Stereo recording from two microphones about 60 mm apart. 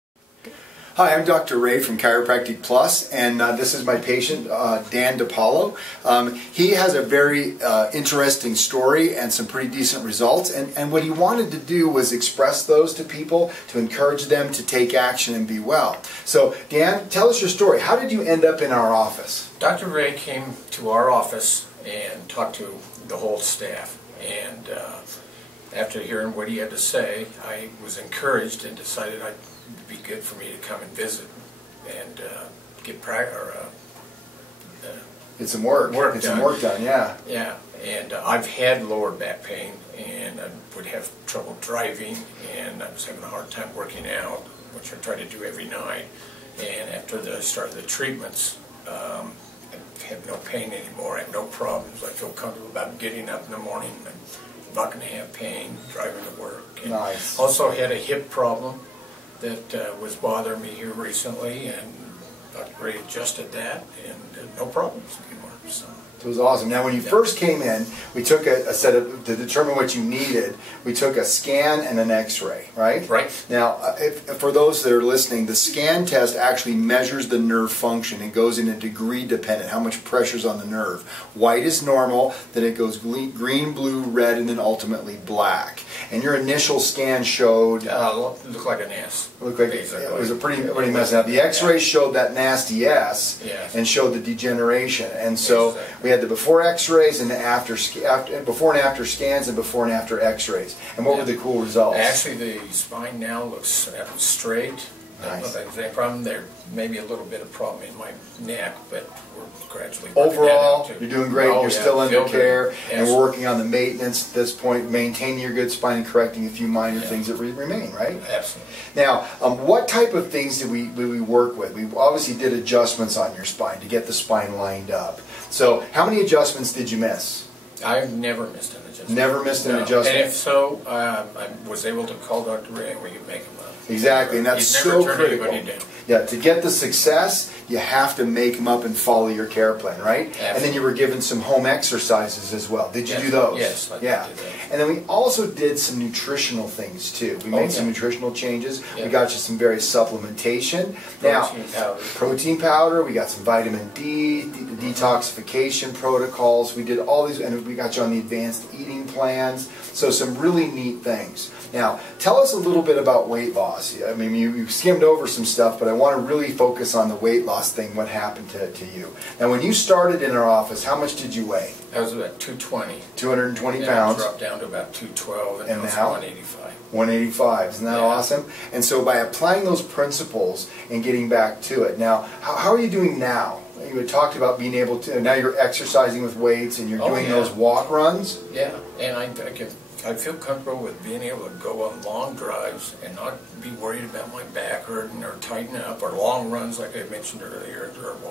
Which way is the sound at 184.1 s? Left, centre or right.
Centre.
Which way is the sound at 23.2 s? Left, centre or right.
Centre.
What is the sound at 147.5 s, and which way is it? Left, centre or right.
Speech, centre.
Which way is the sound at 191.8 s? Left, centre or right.
Centre.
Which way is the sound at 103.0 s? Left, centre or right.
Centre.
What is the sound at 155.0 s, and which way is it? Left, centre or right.
Speech, centre.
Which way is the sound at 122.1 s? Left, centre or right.
Centre.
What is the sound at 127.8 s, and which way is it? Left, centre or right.
Speech, centre.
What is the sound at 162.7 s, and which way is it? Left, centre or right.
Speech, centre.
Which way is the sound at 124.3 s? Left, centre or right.
Centre.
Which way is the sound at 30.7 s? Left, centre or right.
Centre.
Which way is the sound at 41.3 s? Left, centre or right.
Centre.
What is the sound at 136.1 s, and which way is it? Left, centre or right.
Speech, centre.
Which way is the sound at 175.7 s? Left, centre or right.
Centre.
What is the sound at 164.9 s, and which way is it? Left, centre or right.
Speech, centre.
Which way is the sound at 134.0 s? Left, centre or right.
Centre.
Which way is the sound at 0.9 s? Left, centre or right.
Centre.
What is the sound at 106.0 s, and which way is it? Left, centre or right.
Speech, centre.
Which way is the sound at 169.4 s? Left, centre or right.
Centre.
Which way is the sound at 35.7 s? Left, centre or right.
Centre.